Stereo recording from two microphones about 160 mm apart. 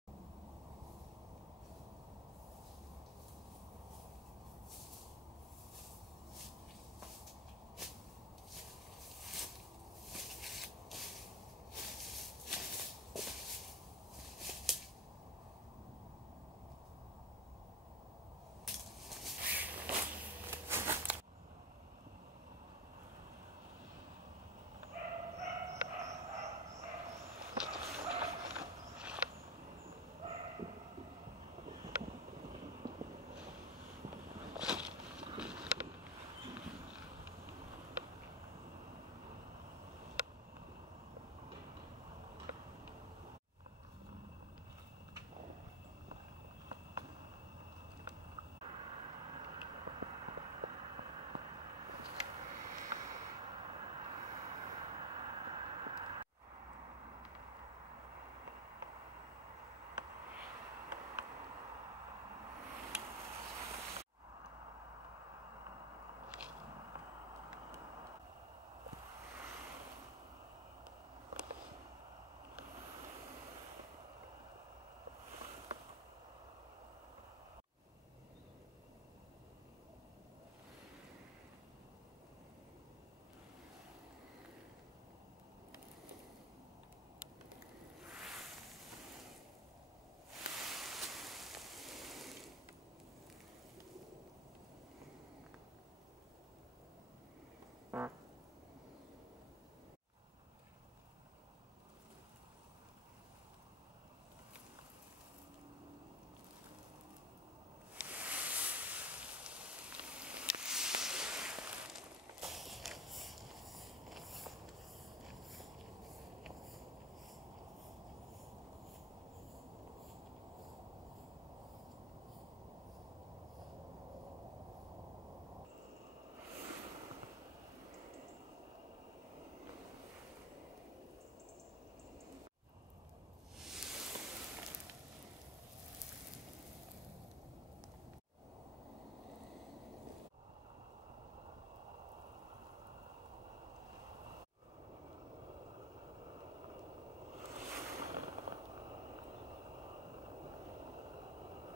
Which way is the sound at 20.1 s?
10° right (ahead or behind).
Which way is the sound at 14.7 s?
Centre (ahead or behind).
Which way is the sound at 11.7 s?
Centre (ahead or behind).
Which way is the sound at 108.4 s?
10° right (ahead or behind).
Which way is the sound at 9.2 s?
Centre (ahead or behind).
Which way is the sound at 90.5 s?
Centre (ahead or behind).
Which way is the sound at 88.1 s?
Centre (ahead or behind).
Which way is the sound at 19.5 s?
10° right (ahead or behind).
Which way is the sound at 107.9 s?
10° right (ahead or behind).